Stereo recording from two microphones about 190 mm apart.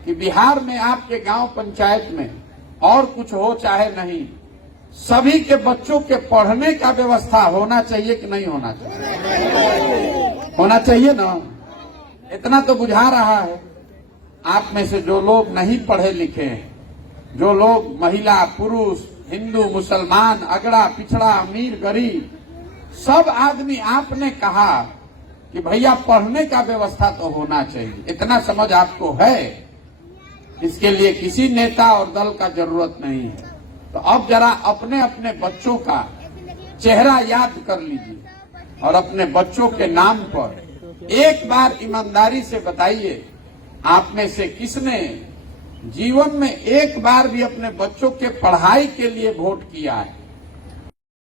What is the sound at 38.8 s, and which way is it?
A man's voice, 55° right (ahead or behind).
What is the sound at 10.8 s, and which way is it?
A man's voice, 60° right (ahead or behind).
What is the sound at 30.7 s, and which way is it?
Speech, 55° right (ahead or behind).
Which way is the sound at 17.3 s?
55° right (ahead or behind).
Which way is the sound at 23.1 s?
60° right (ahead or behind).